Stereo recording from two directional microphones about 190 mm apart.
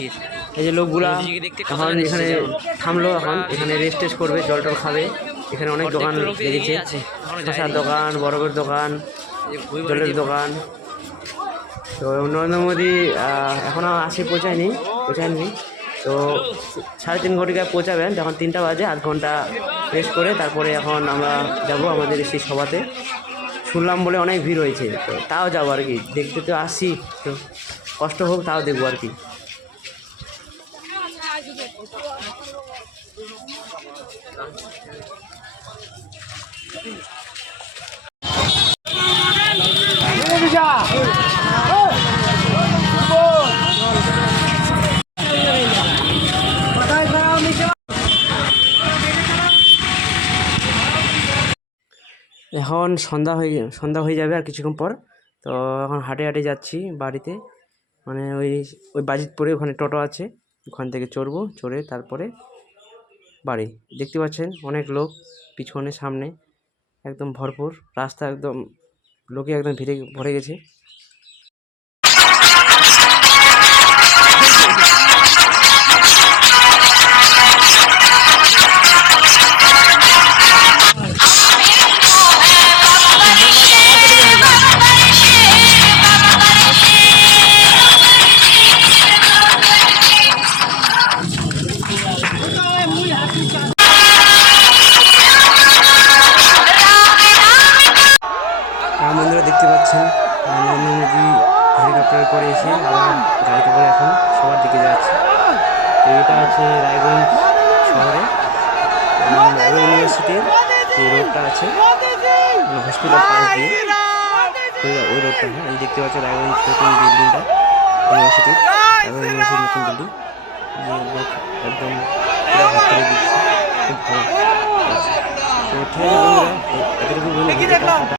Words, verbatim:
এই যে লোকগুলা এখন এখানে থামলো, এখন এখানে রেস্ট টেস্ট করবে, জল টল খাবে। এখানে অনেক দোকান লেগেছে, শসার দোকান, বরফের দোকান, জলের দোকান। তো নরেন্দ্র মোদী এখনও আসে পৌঁছায়নি পৌঁছায়নি তো সাড়ে তিন ঘটিকায় পৌঁছাবেন। যখন তিনটা বাজে আধ ঘন্টা রেস্ট করে তারপরে এখন আমরা যাব আমাদের সেই সভাতে। শুনলাম বলে অনেক ভিড় হয়েছে, তো তাও যাবো আর কি, দেখতে তো আসছি, তো কষ্ট হোক তাও দেখবো আর কি। এখন সন্ধ্যা হয়ে সন্ধ্যা হয়ে যাবে আর কিছুক্ষণ পর। তো এখন হাঁটে হাঁটে যাচ্ছি বাড়িতে, মানে ওই ওই বাজিতপুরে ওখানে টোটো আছে, ওখান থেকে চড়বো, চড়ে তারপরে বাড়ি। দেখতে পাচ্ছেন অনেক লোক পিছনে সামনে একদম ভরপুর, রাস্তা একদম লোকে একদম ভিড়ে ভরে গেছে। রাম মন্দির দেখতে পাচ্ছেন, নরেন্দ্র মোদী হেলিকপ্টারে করে এসে আবার গাড়িতে করে এখন সবার দিকে যাচ্ছে। তো এটা আছে রায়গঞ্জ শহরে, রায়গঞ্জ ইউনিভার্সিটির যে রোডটা আছে হসপিটাল পাশ দিয়ে, ওই রোডটা। হ্যাঁ, এই দেখতে পাচ্ছেন রায়গঞ্জ নতুন বিল্ডিংটা, ইউনিভার্সিটির রায়গঞ্জ ইউনিভার্সিটির নতুন বিল্ডিং, একদম হাত করে দিচ্ছে, খুব ভালো। তো ঠিক আছে বন্ধুরা, এতটুকু বলে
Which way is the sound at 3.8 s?
5° left (ahead or behind).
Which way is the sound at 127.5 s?
15° right (ahead or behind).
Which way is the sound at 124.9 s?
45° left (ahead or behind).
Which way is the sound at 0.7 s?
20° left (ahead or behind).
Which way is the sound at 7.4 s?
10° left (ahead or behind).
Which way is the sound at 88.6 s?
50° left (ahead or behind).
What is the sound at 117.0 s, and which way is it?
Speech, 25° right (ahead or behind).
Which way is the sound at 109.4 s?
40° right (ahead or behind).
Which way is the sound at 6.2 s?
30° right (ahead or behind).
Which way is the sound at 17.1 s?
5° left (ahead or behind).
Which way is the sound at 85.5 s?
50° left (ahead or behind).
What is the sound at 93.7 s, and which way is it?
Music, 45° left (ahead or behind).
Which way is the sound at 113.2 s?
Centre (ahead or behind).